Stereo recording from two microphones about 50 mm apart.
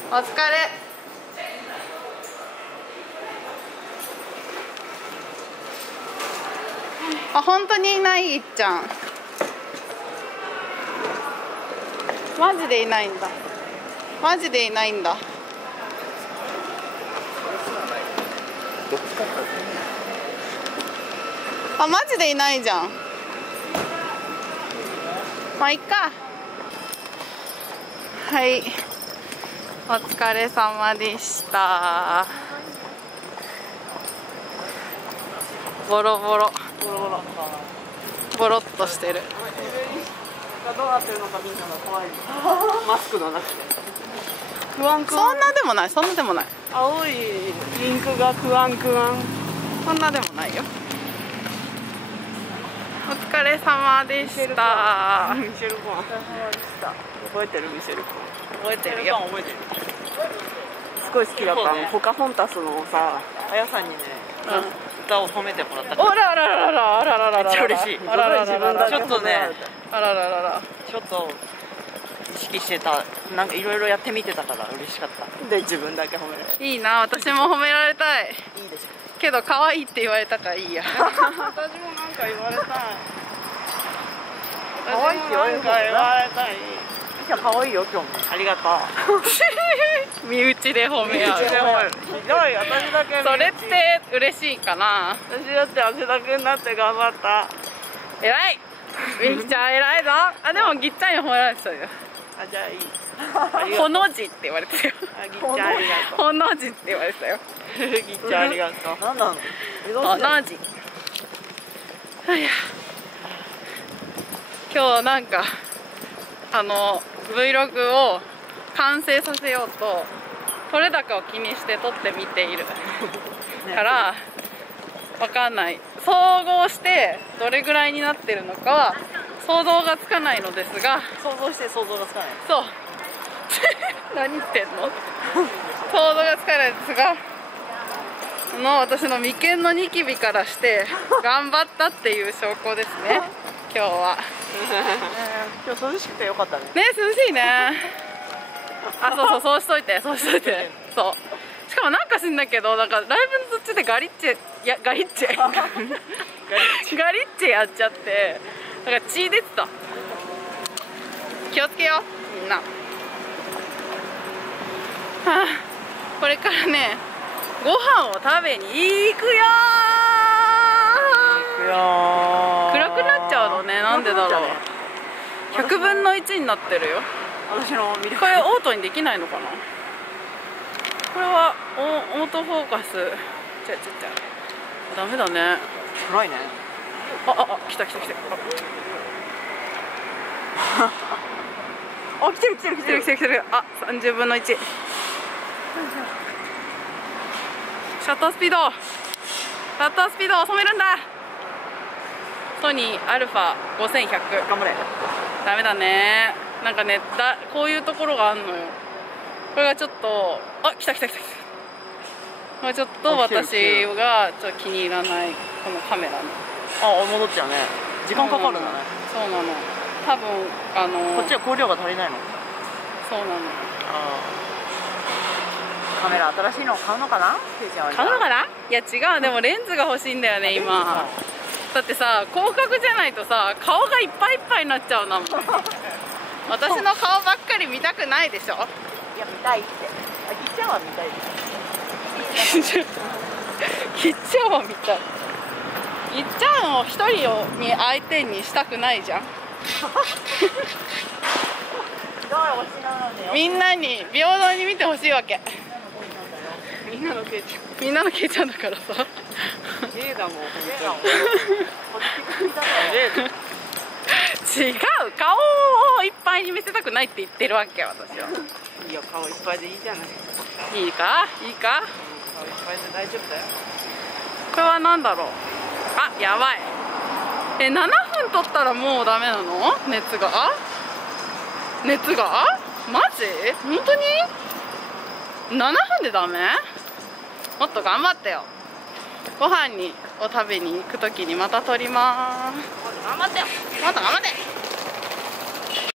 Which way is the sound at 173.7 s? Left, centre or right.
Centre.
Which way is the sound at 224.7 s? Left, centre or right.
Right.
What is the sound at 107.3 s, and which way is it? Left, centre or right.
Speech, right.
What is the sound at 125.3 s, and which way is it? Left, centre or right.
Speech, centre.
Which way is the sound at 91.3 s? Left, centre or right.
Right.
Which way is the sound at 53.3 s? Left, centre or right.
Centre.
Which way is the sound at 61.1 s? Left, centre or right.
Right.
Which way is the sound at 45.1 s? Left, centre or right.
Centre.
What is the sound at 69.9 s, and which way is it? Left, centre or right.
Speech, right.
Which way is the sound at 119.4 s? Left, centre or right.
Centre.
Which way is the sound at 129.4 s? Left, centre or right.
Right.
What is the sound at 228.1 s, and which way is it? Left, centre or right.
A woman's voice, centre.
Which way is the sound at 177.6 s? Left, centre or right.
Left.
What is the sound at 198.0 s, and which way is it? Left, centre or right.
Speech, centre.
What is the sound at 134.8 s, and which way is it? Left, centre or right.
Speech, right.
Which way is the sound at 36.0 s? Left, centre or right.
Centre.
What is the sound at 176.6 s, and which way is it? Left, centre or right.
Speech, centre.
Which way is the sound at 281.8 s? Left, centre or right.
Centre.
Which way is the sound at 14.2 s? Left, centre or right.
Centre.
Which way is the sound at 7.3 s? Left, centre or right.
Left.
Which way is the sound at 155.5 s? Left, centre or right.
Right.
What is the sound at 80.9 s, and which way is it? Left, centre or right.
Speech, centre.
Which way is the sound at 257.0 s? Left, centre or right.
Centre.